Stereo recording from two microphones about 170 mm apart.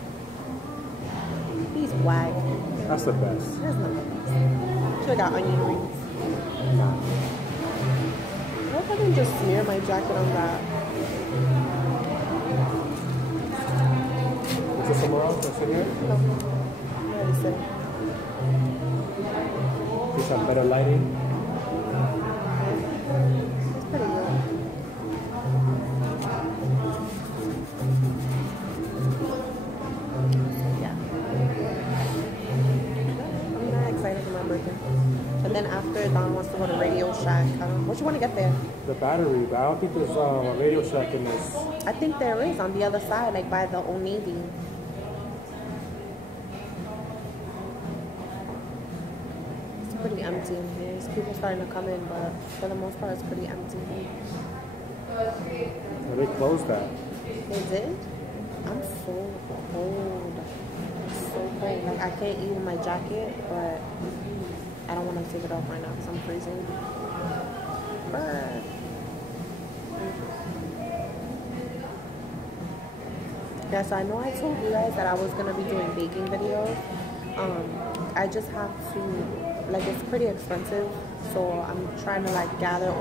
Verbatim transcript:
He's whack. That's the best. That's not the best. Should've got onion rings. Nah. What if I can just smear my jacket on that? Is there somewhere else that's in here? No. Not the same. Get some better lighting. It's pretty good. Yeah. I'm not excited for my birthday. And then after, Don wants to go to Radio Shack. Um, what you want to get there? The Battery, but I don't think there's uh, a Radio Shack in this. I think there is on the other side, like by the Old Navy. It's pretty empty in here. There's people starting to come in, but for the most part, it's pretty empty. Well, they closed that. They did? I'm so cold. I'm so cold. Like, I can't eat in my jacket, but I don't want to take it off right now because I'm freezing. Brr. Yeah, so I know I told you guys that I was going to be doing baking videos. Um, I just have to, like, it's pretty expensive. So I'm trying to, like, gather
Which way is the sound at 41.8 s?
20° left (ahead or behind).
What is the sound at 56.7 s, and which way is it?
Speech, 35° left (ahead or behind).